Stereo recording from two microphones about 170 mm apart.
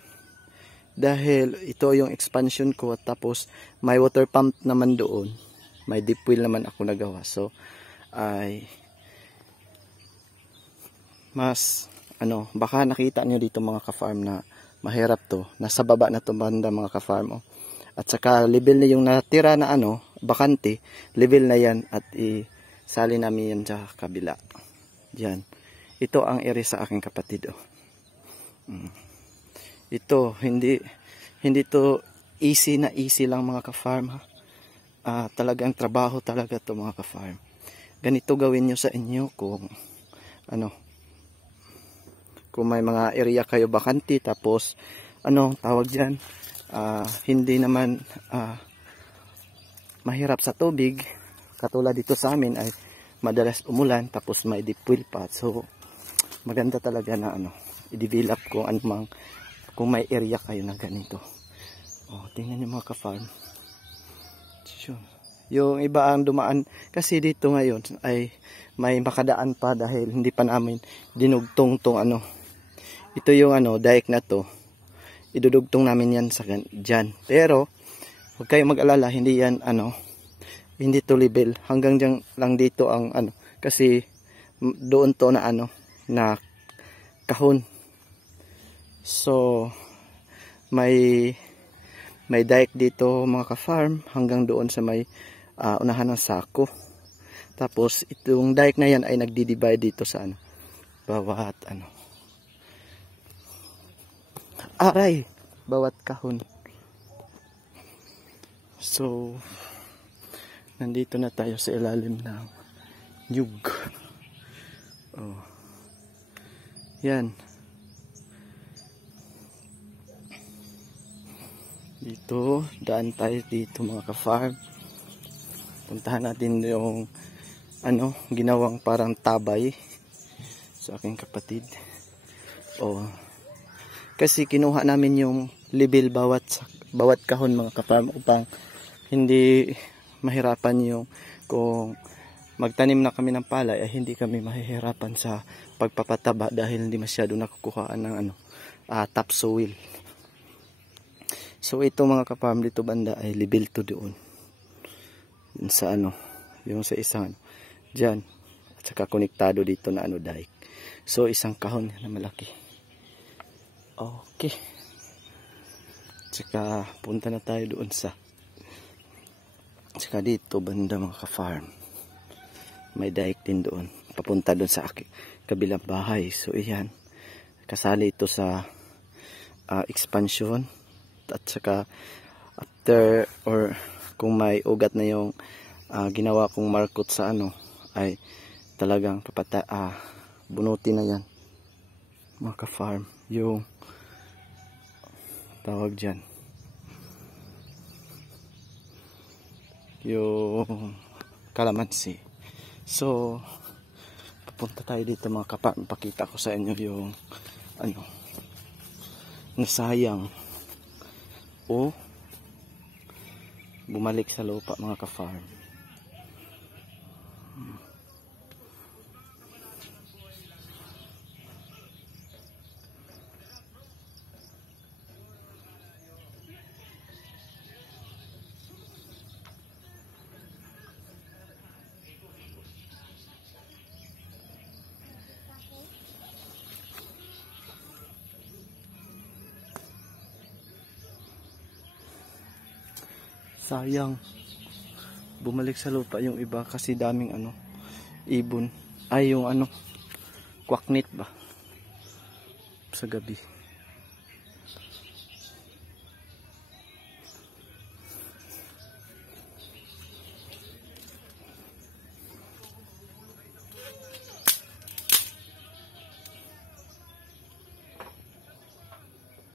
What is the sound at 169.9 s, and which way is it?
Speech, centre (ahead or behind).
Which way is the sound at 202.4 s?
Centre (ahead or behind).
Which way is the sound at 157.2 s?
5° left (ahead or behind).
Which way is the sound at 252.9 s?
15° right (ahead or behind).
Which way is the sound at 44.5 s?
5° right (ahead or behind).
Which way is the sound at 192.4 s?
10° right (ahead or behind).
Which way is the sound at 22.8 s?
10° left (ahead or behind).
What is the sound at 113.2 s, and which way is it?
Speech, centre (ahead or behind).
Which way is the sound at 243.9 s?
Centre (ahead or behind).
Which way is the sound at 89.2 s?
10° left (ahead or behind).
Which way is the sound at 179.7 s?
5° left (ahead or behind).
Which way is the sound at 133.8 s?
Centre (ahead or behind).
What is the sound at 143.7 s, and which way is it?
A man's voice, 15° left (ahead or behind).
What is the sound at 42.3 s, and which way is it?
A man's voice, 5° left (ahead or behind).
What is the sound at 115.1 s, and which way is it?
Speech, centre (ahead or behind).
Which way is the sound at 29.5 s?
Centre (ahead or behind).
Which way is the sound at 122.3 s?
Centre (ahead or behind).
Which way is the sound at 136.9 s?
15° right (ahead or behind).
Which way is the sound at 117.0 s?
Centre (ahead or behind).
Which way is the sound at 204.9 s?
15° left (ahead or behind).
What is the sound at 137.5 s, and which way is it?
Speech, 35° left (ahead or behind).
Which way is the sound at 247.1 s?
5° left (ahead or behind).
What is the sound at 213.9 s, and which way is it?
Speech, 10° left (ahead or behind).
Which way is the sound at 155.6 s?
Centre (ahead or behind).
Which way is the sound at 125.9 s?
Centre (ahead or behind).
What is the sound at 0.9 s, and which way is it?
Speech, centre (ahead or behind).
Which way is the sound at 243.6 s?
10° left (ahead or behind).